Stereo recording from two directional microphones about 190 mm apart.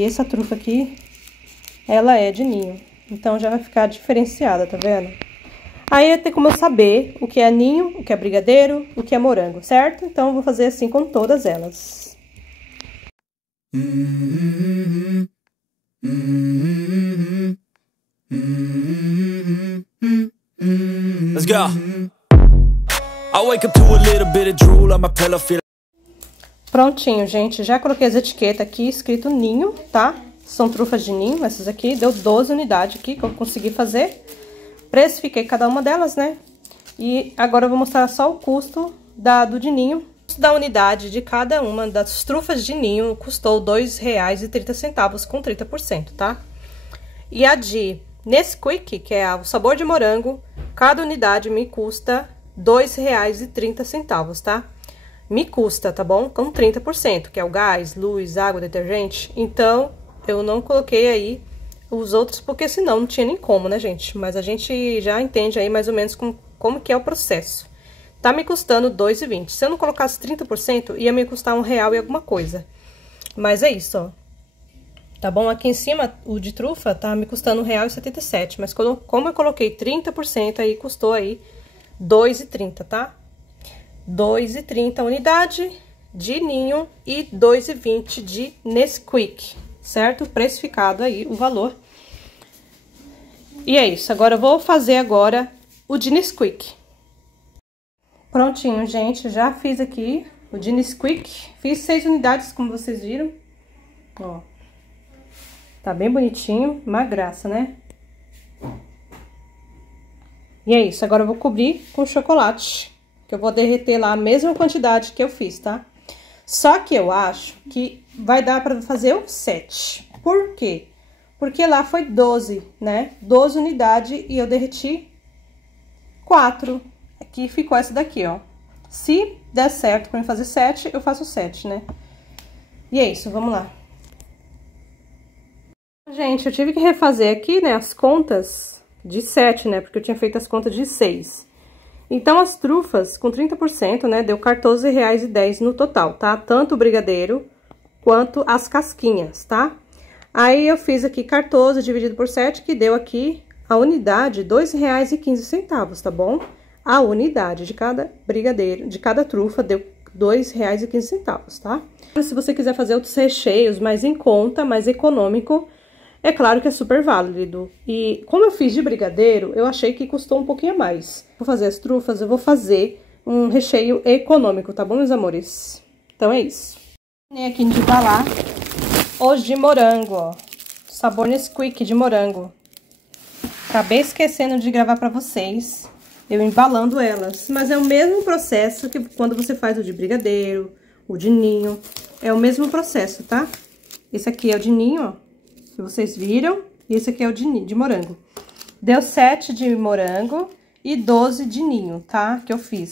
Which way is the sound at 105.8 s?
10° left (ahead or behind).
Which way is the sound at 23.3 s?
Centre (ahead or behind).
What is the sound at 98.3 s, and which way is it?
A woman's voice, 25° left (ahead or behind).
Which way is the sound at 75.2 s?
10° left (ahead or behind).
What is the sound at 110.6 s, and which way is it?
A woman's voice, 15° left (ahead or behind).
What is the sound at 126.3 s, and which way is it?
A woman's voice, 20° left (ahead or behind).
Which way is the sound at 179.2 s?
5° right (ahead or behind).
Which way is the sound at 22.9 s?
Centre (ahead or behind).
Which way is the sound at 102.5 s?
10° left (ahead or behind).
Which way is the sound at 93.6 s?
5° left (ahead or behind).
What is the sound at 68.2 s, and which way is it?
Speech, 5° left (ahead or behind).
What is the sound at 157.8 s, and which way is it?
Speech, 15° left (ahead or behind).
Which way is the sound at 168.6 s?
25° left (ahead or behind).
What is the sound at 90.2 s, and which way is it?
Speech, 10° left (ahead or behind).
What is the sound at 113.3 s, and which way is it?
Speech, 25° left (ahead or behind).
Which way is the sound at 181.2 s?
Centre (ahead or behind).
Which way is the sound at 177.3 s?
5° left (ahead or behind).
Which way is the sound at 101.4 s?
20° left (ahead or behind).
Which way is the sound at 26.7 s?
5° left (ahead or behind).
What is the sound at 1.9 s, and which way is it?
Speech, centre (ahead or behind).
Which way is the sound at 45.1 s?
5° left (ahead or behind).